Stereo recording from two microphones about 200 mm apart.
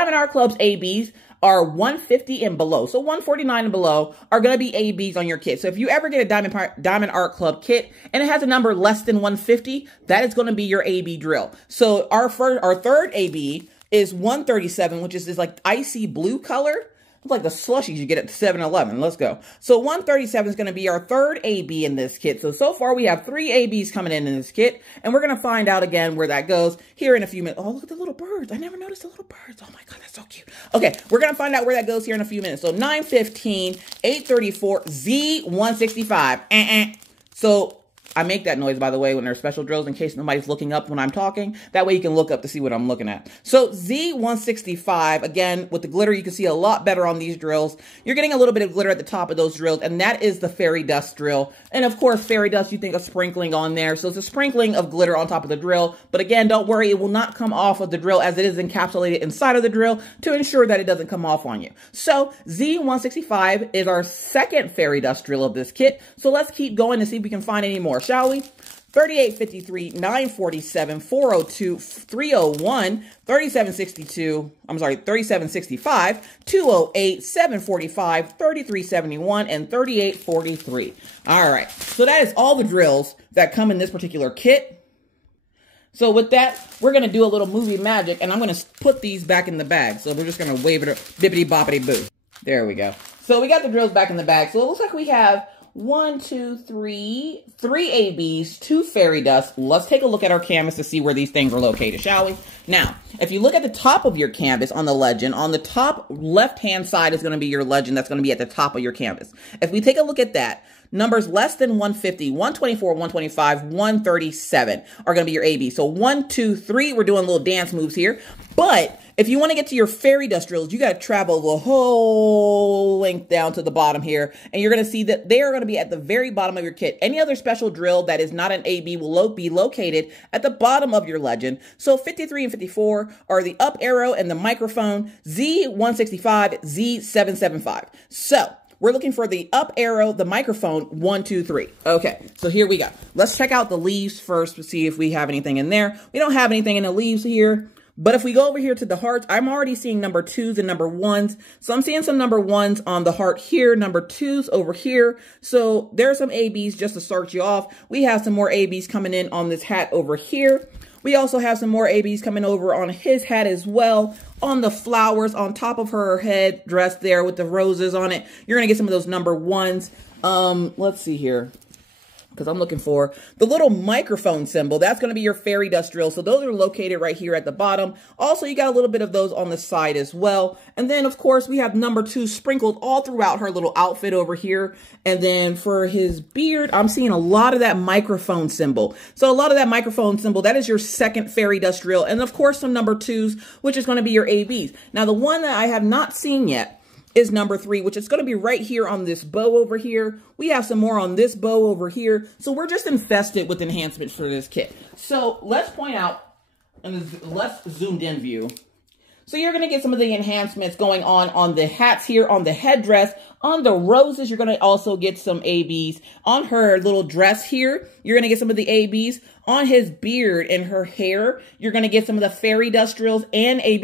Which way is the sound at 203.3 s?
30° left (ahead or behind).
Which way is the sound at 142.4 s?
25° left (ahead or behind).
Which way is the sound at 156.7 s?
5° right (ahead or behind).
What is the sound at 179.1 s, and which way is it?
Speech, centre (ahead or behind).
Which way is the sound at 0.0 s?
10° left (ahead or behind).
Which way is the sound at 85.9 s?
40° left (ahead or behind).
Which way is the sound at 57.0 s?
15° left (ahead or behind).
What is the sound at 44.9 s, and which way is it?
Speech, centre (ahead or behind).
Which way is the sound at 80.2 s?
20° left (ahead or behind).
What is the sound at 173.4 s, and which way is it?
Speech, centre (ahead or behind).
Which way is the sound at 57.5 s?
Centre (ahead or behind).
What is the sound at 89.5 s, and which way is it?
Speech, 45° left (ahead or behind).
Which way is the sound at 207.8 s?
40° left (ahead or behind).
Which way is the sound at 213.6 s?
30° left (ahead or behind).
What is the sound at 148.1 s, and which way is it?
Speech, centre (ahead or behind).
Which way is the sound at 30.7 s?
Centre (ahead or behind).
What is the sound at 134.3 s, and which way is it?
Speech, centre (ahead or behind).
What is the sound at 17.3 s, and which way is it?
Speech, 15° left (ahead or behind).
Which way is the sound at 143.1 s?
15° left (ahead or behind).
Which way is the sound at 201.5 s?
10° left (ahead or behind).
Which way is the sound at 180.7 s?
15° left (ahead or behind).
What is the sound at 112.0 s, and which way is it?
Speech, centre (ahead or behind).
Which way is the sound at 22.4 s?
10° left (ahead or behind).